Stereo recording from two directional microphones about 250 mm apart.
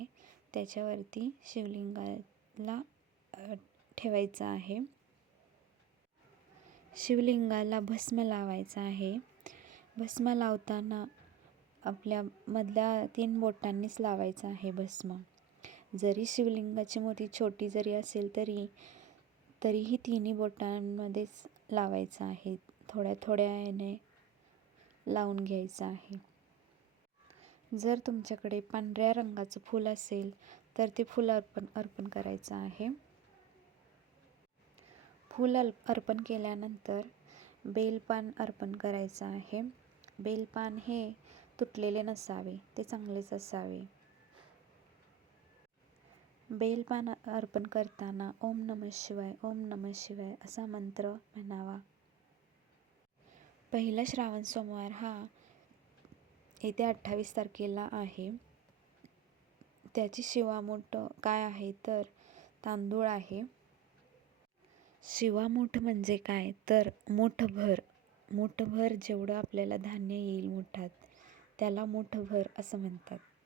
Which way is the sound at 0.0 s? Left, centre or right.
Right.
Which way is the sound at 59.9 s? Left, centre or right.
Right.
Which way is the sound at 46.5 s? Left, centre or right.
Right.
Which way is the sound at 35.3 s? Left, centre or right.
Right.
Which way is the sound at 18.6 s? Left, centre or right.
Right.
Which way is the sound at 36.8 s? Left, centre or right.
Right.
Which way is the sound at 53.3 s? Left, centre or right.
Right.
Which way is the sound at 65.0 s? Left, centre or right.
Right.